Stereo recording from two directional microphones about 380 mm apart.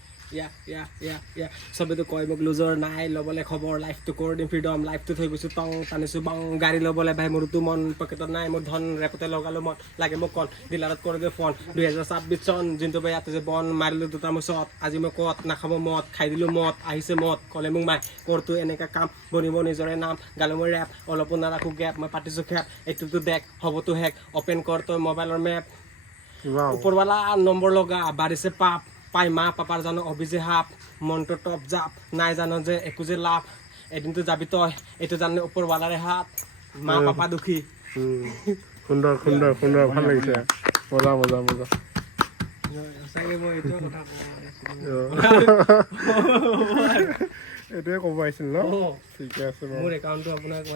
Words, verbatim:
ইয়া ইয়া ইয়া ইয়া সবেতো কয় মোক লুজৰ নাই ল'বলৈ খবৰ লাইফটো কৰি দিম ফ্ৰীডম লাইফটো থৈ গৈছোঁ টং টানিছোঁ বাং গাড়ী ল'বলৈ ভাই মোৰতো মন পকেটত নাই মোৰ ধন ৰেপতে লগালোঁ মন লাগে মোক কল ডিলাৰত কৰি দিওঁ ফোন দুহেজাৰ ছাব্বিছ চন যোনটো ভাই ইয়াতে যে বন মাৰিলোঁ দুটা মোৰ চত আজি মই ক'ত নাখাব মদ খাই দিলোঁ মদ আহিছে মদ ক'লে মোক মাই কৰতো এনেকুৱা কাম বনিব নিজৰে নাম গালোঁ মই ৰেপ অলপো নাৰাখোঁ গেপ মই পাতিছোঁ খেপ এইটোতো দেখ হ'বতো হেক অ'পেন কৰ তই মোবাইলৰ মেপ ওপৰৱালা নম্বৰ লগা বাঢ়িছে পাপ পাই মা পাপাৰ জানো অভিজে হাপ মনটো টপ জাপ নাই জানো যে একো যে লাভ এদিনতো যাবি তই এইটো জানে ওপৰৱালাৰে হাত মা পাপা দুখী সুন্দৰ সুন্দৰ সুন্দৰ ভাল লাগিছে মজা মজা মজা এইটোৱে ক'ব আহিছিল ন ঠিকে আছে মোৰ একাউণ্টটো আপোনাৰ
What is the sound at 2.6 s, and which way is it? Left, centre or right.
Speech, centre.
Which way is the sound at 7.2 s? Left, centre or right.
Centre.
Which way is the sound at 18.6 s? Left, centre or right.
Left.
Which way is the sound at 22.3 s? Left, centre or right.
Centre.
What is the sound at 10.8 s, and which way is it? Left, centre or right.
Speech, centre.